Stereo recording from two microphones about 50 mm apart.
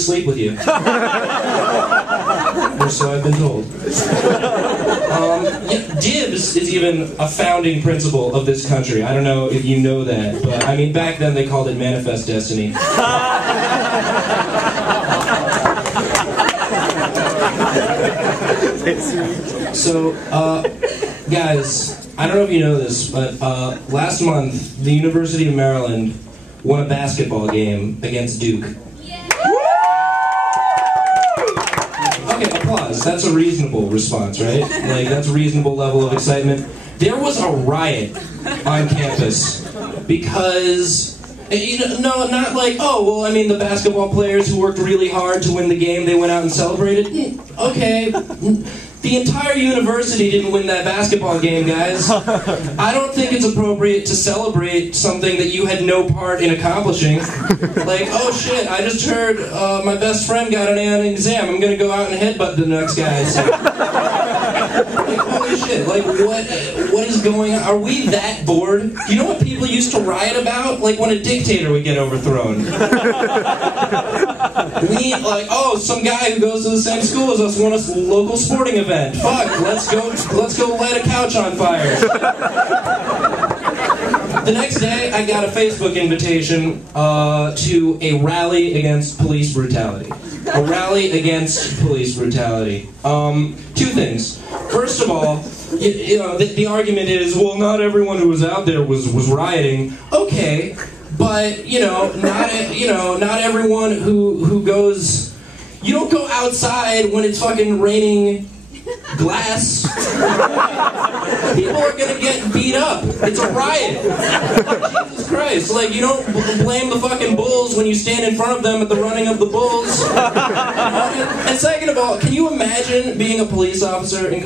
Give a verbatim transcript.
sleep with you. Or so I've been told. Um, yeah, dibs is even a founding principle of this country. I don't know if you know that, but I mean, back then they called it manifest destiny. So, uh, guys, I don't know if you know this, but uh, last month, the University of Maryland won a basketball game against Duke. Yeah. Okay, applause. That's a reasonable response, right? Like, that's a reasonable level of excitement. There was a riot on campus because, you know, no, not like, oh, well, I mean, the basketball players who worked really hard to win the game, they went out and celebrated. Okay. The entire university didn't win that basketball game, guys. I don't think it's appropriate to celebrate something that you had no part in accomplishing. Like, oh shit, I just heard uh, my best friend got an A on an exam. I'm gonna go out and headbutt the next guy. So. Like, holy shit, like, what, what is going on? Are we that bored? You know what people used to riot about? Like, when a dictator would get overthrown. We, like, oh, some guy who goes to the same school as us won a local sporting event. Fuck, let's go, let's go light a couch on fire. The next day, I got a Facebook invitation uh, to a rally against police brutality. A rally against police brutality. Um, two things. First of all, you, you know, the, the argument is, well, not everyone who was out there was, was rioting. Okay, but, you know, not, you know, not everyone who, who goes... You don't go outside when it's fucking raining glass. People are gonna get beat up. It's a riot. Jesus Christ. Like, you don't blame the fucking bulls when you stand in front of them at the running of the bulls. And second of all, can you imagine being a police officer in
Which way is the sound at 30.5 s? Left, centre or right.
Right.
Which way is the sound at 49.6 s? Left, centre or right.
Centre.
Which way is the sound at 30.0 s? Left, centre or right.
Right.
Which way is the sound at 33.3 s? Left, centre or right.
Centre.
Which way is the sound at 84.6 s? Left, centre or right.
Centre.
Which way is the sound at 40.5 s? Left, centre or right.
Centre.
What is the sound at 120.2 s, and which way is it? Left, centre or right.
Speech, centre.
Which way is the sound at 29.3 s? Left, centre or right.
Right.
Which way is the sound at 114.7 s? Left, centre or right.
Centre.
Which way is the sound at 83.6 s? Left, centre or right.
Centre.